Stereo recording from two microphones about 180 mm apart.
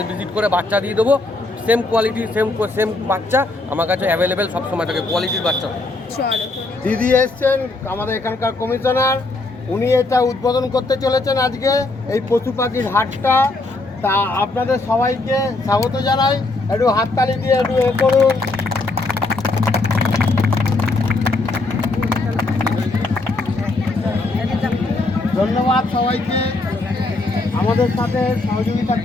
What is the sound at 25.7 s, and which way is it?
Speech, 30° left (ahead or behind).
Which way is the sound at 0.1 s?
5° right (ahead or behind).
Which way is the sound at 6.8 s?
5° left (ahead or behind).